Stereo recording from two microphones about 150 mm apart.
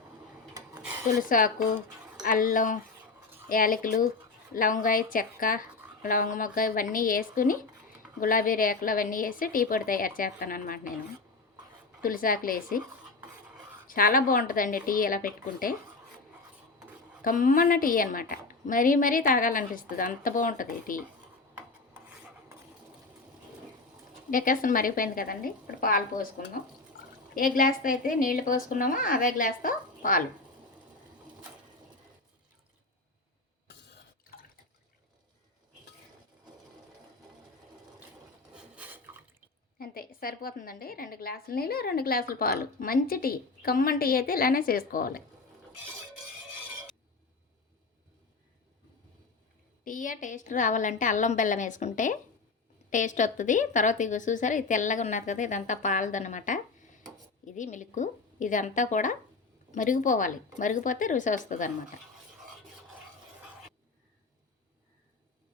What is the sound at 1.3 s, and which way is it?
A woman's voice, 65° left (ahead or behind).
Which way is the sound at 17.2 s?
65° left (ahead or behind).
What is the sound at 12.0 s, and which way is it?
Speech, 70° left (ahead or behind).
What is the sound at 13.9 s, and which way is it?
Speech, 70° left (ahead or behind).